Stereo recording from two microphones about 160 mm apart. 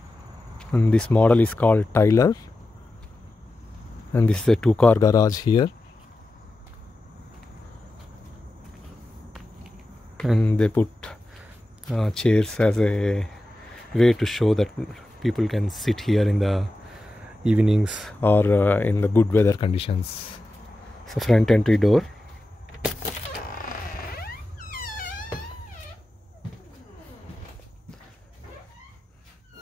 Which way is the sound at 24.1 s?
70° left (ahead or behind).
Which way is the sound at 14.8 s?
Centre (ahead or behind).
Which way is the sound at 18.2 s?
15° left (ahead or behind).